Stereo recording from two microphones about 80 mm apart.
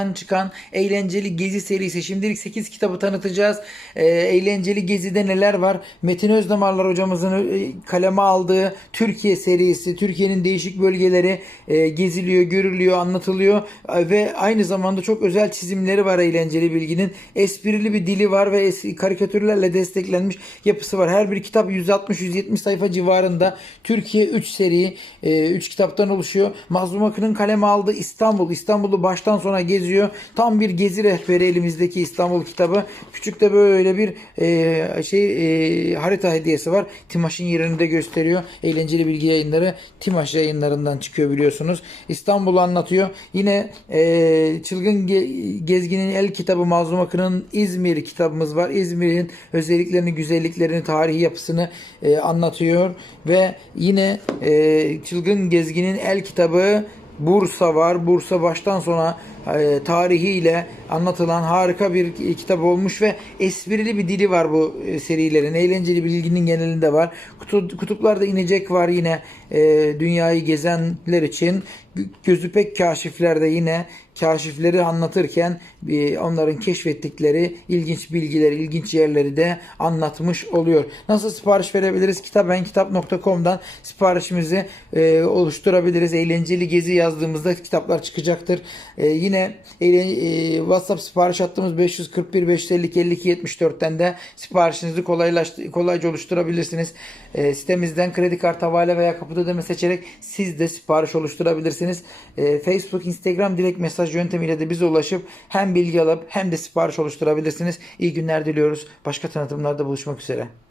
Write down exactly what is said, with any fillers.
çıkan Eğlenceli Gezi serisi. Şimdilik sekiz kitabı tanıtacağız. E, Eğlenceli Gezi'de neler var? Metin Özdamarlar hocamızın e, kaleme aldığı Türkiye serisi. Türkiye'nin değişik bölgeleri e, geziliyor, görülüyor, anlatılıyor e, ve aynı zamanda çok özel çizimleri var Eğlenceli Bilgi'nin. Esprili bir dili var ve eski karikatürlerle desteklenmiş yapısı var. Her bir kitap yüz altmış yüz yetmiş sayfa civarında. Türkiye üç seri, üç kitaptan oluşuyor. Mazlum Akın'ın kaleme aldığı İstanbul. İstanbul'u baştan sona geziyor. Tam bir gezi rehberi elimizdeki İstanbul kitabı. Küçük de böyle bir e, şey e, harita hediyesi var. Timaş'ın yerini de gösteriyor. Eğlenceli Bilgi Yayınları Timaş yayınlarından çıkıyor biliyorsunuz. İstanbul'u anlatıyor. Yine e, Çılgın Ge- Gezgin'in el kitabı Mazlum Akın'ın İzmir kitabımız var. İzmir'in özelliklerini, güzelliklerini, tarihi yapısını e, anlatıyor ve yine e, Çılgın Gezgin'in el kitabı Bursa var. Bursa baştan sona e, tarihiyle anlatılan harika bir e, kitap olmuş ve esprili bir dili var bu e, serilerin. Eğlenceli Bilgi'nin genelinde var. Kutu, kutuplarda inecek var yine e, dünyayı gezenler için. Gözüpek Kaşifler'de yine kaşifleri anlatırken e, onların keşfettikleri ilginç bilgileri, ilginç yerleri de anlatmış oluyor. Nasıl sipariş verebiliriz? kitabenkitap nokta com'dan siparişimizi e, oluşturabiliriz. Eğlenceli Gezi yazdığımızda kitaplar çıkacaktır. E, yine e, WhatsApp sipariş hattımız beş yüz kırk bir beş yüz elli iki elli iki yetmiş dört'ten de siparişinizi kolayca oluşturabilirsiniz. E, sitemizden kredi kartı, havale veya kapıda ödeme seçerek siz de sipariş oluşturabilirsiniz. E, Facebook, Instagram direkt mesaj yöntemiyle de bize ulaşıp hem bilgi alıp hem de sipariş oluşturabilirsiniz. İyi günler diliyoruz. Başka tanıtımlarda buluşmak üzere.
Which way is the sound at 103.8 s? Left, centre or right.
Centre.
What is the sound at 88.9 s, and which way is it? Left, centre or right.
Speech, left.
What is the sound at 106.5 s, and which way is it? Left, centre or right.
Speech, centre.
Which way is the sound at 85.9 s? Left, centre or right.
Left.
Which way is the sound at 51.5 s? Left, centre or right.
Left.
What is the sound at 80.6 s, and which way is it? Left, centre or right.
Speech, left.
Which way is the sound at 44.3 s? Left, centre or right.
Left.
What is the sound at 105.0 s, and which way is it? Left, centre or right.
Speech, left.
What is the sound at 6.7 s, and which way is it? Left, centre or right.
Speech, left.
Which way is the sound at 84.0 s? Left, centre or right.
Left.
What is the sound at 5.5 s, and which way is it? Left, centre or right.
Speech, left.